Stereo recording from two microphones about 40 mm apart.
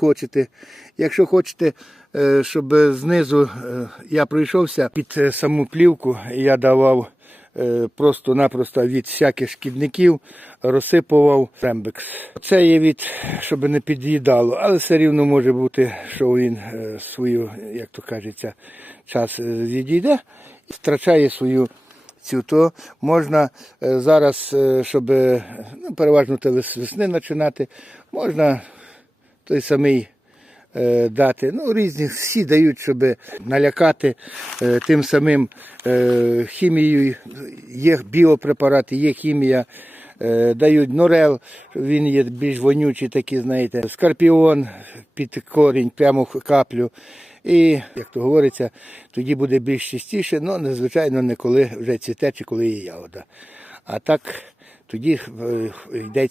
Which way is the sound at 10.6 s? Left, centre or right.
Right.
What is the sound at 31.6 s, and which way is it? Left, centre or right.
Speech, right.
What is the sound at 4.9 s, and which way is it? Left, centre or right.
Speech, right.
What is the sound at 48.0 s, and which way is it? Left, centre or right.
Speech, right.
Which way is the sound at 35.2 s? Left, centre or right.
Right.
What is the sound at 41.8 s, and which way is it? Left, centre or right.
Speech, right.